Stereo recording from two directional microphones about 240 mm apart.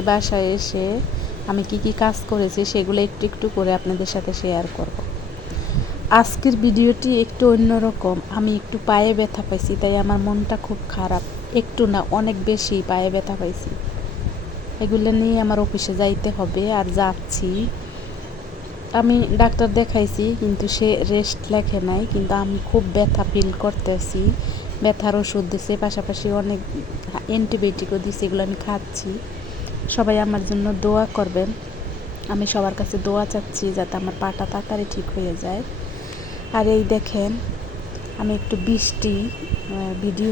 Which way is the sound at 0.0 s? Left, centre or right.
Centre.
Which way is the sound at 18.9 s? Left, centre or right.
Centre.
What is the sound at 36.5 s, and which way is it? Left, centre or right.
Speech, centre.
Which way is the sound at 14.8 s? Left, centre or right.
Centre.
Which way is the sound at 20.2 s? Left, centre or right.
Centre.